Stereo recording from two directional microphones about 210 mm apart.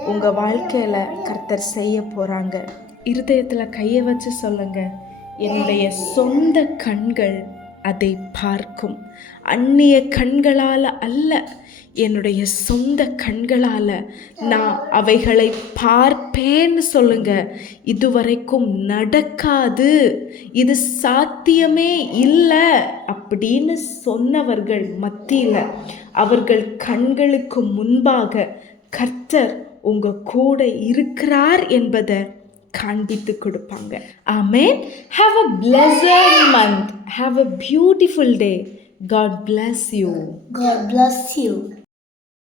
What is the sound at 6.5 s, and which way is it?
A woman's voice, 40° left (ahead or behind).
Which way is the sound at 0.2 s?
15° left (ahead or behind).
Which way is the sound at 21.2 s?
40° left (ahead or behind).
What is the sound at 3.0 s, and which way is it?
A woman's voice, 45° left (ahead or behind).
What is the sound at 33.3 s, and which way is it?
Speech, 35° left (ahead or behind).